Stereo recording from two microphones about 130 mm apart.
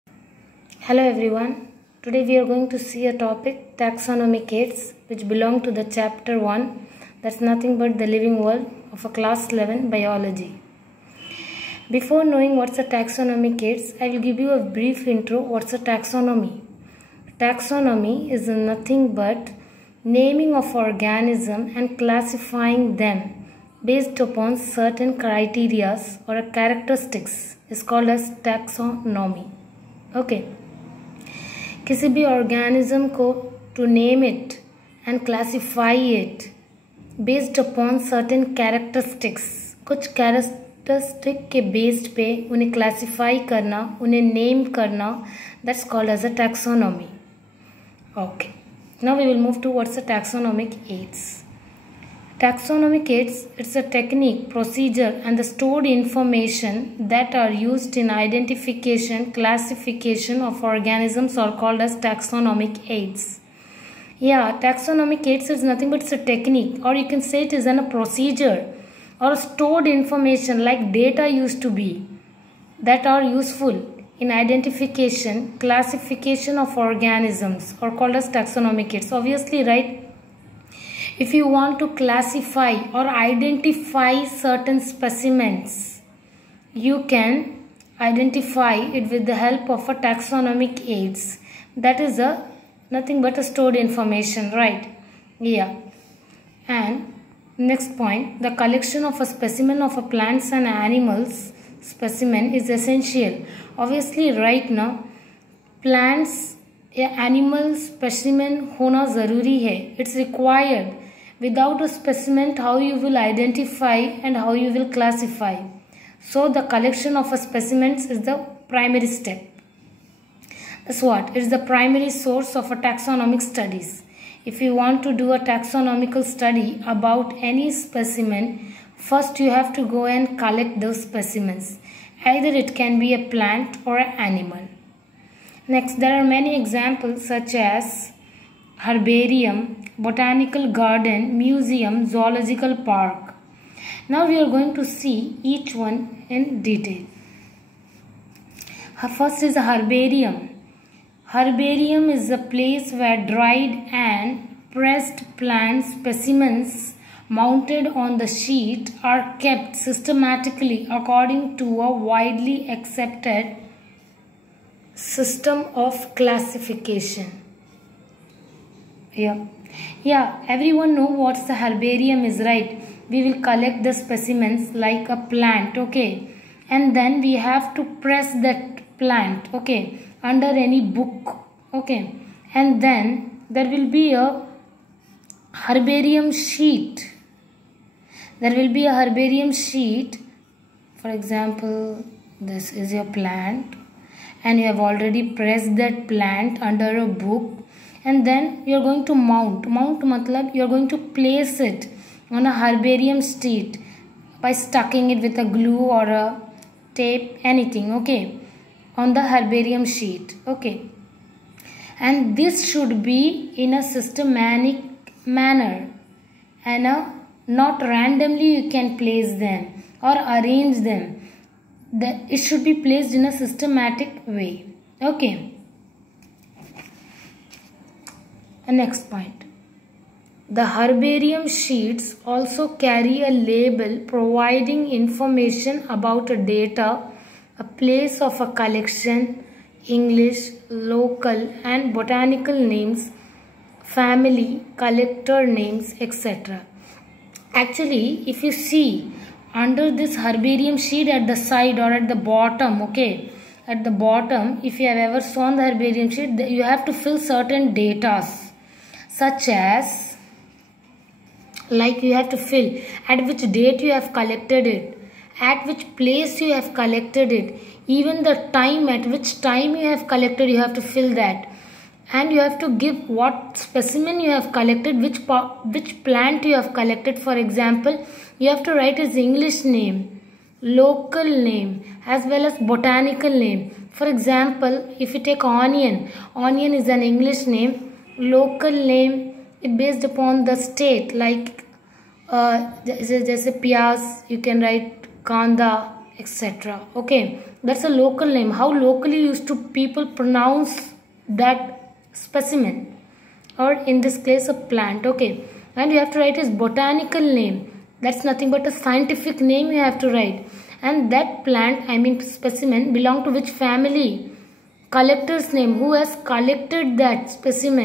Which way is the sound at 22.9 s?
20° right (ahead or behind).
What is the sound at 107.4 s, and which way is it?
A woman's voice, 20° right (ahead or behind).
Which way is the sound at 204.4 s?
5° right (ahead or behind).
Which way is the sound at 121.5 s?
15° right (ahead or behind).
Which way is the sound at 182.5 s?
10° right (ahead or behind).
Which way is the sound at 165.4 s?
20° right (ahead or behind).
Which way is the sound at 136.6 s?
Centre (ahead or behind).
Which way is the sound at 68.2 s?
15° right (ahead or behind).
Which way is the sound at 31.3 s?
15° right (ahead or behind).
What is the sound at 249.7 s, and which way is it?
A woman's voice, 15° right (ahead or behind).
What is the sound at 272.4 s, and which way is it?
A woman's voice, 10° right (ahead or behind).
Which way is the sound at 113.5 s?
20° right (ahead or behind).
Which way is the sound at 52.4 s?
20° right (ahead or behind).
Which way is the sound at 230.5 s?
20° right (ahead or behind).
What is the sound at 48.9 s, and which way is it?
A woman's voice, 15° right (ahead or behind).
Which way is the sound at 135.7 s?
20° right (ahead or behind).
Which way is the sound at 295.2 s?
15° right (ahead or behind).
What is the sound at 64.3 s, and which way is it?
A woman's voice, 15° right (ahead or behind).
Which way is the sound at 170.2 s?
15° right (ahead or behind).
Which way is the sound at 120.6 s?
20° right (ahead or behind).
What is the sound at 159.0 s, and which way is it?
A woman's voice, 20° right (ahead or behind).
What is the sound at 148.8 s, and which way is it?
A woman's voice, 15° right (ahead or behind).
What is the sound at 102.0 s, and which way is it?
A woman's voice, 20° right (ahead or behind).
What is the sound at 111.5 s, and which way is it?
A woman's voice, 15° right (ahead or behind).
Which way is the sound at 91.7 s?
20° right (ahead or behind).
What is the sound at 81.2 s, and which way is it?
A woman's voice, 20° right (ahead or behind).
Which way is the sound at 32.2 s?
15° right (ahead or behind).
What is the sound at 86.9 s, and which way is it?
A woman's voice, 20° right (ahead or behind).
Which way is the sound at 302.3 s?
15° right (ahead or behind).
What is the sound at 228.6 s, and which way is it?
A woman's voice, 15° right (ahead or behind).